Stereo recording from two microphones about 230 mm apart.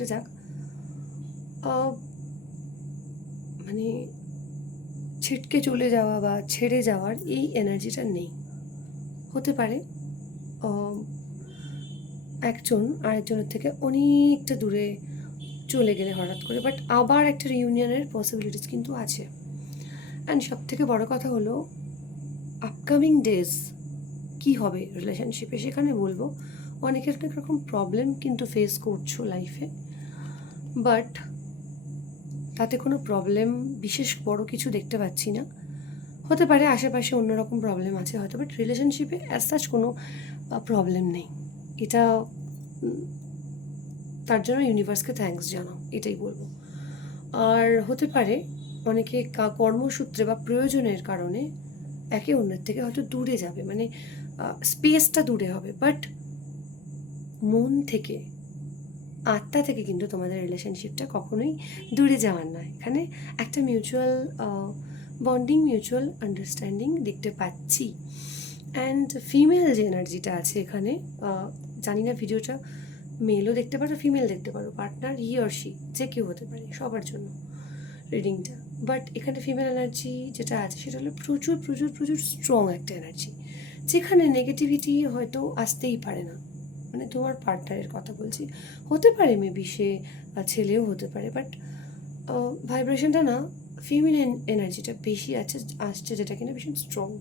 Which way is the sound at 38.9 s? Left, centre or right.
Left.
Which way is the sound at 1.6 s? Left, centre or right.
Left.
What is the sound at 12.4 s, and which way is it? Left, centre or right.
Speech, left.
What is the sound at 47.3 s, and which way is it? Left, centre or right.
Speech, left.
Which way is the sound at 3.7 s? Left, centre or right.
Left.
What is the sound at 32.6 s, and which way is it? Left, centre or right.
A woman's voice, left.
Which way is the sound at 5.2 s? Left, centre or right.
Left.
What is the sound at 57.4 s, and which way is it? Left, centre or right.
Speech, left.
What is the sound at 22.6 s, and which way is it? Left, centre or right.
A woman's voice, left.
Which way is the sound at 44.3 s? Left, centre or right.
Left.